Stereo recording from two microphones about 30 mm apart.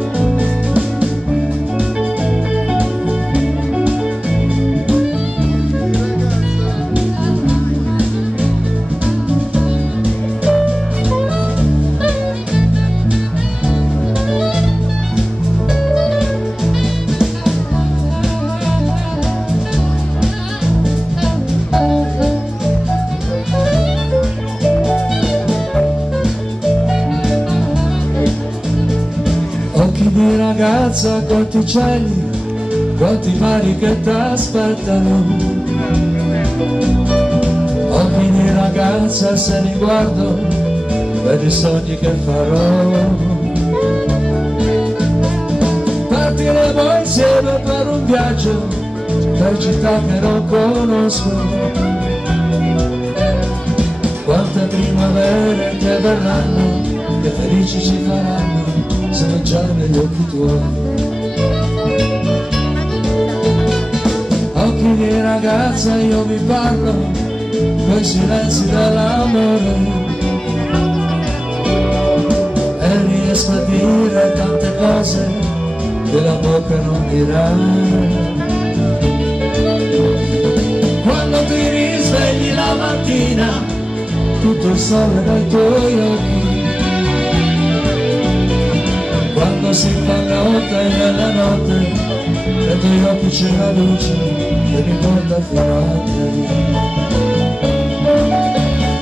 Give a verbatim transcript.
Di ragazza, quanti cieli, quanti mari che t'aspettano. Occhi di ragazza, se li guardo, vedo i sogni che farò. Partiremo insieme per un viaggio, per città che non conosco. Quante primavere che verranno, che felici ci faranno, sono già negli occhi tuoi. Occhi di ragazza, io vi parlo, coi silenzi dell'amore, e riesco a dire tante cose che la bocca non dirà. Quando ti risvegli la mattina, tutto il sole dai tuoi occhi. Quando si fa notte nella notte, nei tuoi occhi c'è la luce che mi porta fino a te.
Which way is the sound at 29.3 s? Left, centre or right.
Centre.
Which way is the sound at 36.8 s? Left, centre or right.
Right.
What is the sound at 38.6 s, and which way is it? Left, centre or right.
Music, centre.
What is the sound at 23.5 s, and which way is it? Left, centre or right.
Music, centre.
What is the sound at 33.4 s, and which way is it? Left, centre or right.
Music, right.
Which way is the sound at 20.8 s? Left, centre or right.
Centre.